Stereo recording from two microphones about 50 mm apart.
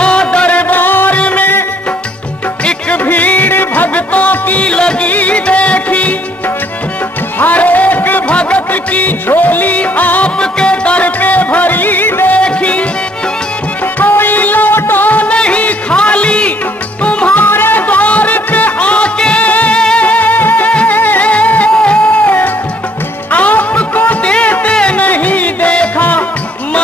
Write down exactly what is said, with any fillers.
दरबार में एक भीड़ भक्तों की लगी देखी, हर एक भगत की झोली आपके दर पे भरी देखी। कोई लौटा नहीं खाली तुम्हारे द्वार पे आके, आपको देते नहीं देखा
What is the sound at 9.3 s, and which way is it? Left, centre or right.
Music, left.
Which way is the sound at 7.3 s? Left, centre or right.
Left.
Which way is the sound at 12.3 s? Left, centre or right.
Left.